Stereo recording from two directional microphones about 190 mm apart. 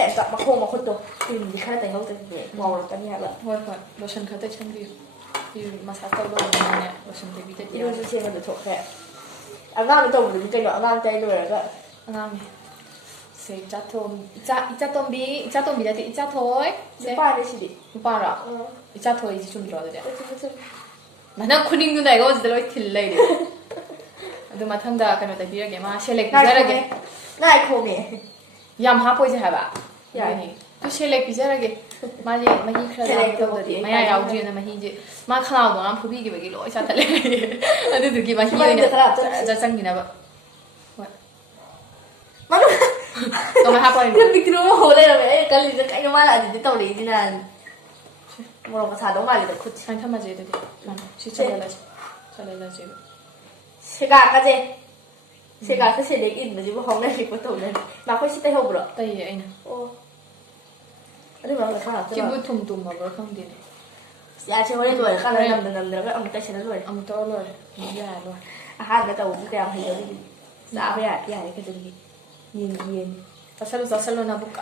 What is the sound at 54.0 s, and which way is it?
A woman's voice, 15° left (ahead or behind).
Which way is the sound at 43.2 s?
Centre (ahead or behind).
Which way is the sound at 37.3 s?
Centre (ahead or behind).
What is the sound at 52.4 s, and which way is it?
A woman's voice, 5° right (ahead or behind).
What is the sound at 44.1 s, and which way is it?
A woman's voice, 15° left (ahead or behind).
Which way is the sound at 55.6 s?
15° left (ahead or behind).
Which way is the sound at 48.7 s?
15° left (ahead or behind).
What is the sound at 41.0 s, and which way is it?
Speech, 5° left (ahead or behind).